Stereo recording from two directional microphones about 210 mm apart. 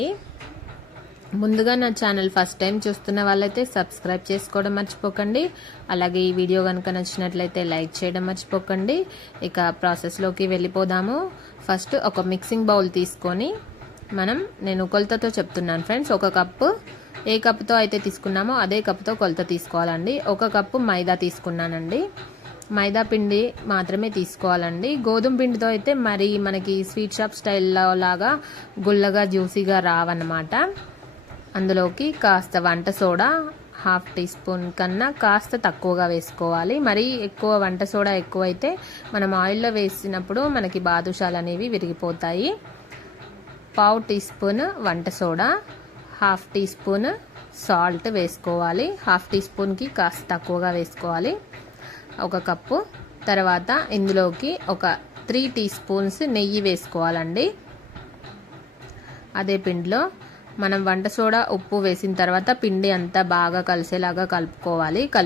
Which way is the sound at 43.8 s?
15° left (ahead or behind).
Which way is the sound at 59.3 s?
15° left (ahead or behind).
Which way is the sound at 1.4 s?
20° left (ahead or behind).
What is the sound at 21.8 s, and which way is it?
A woman's voice, 20° left (ahead or behind).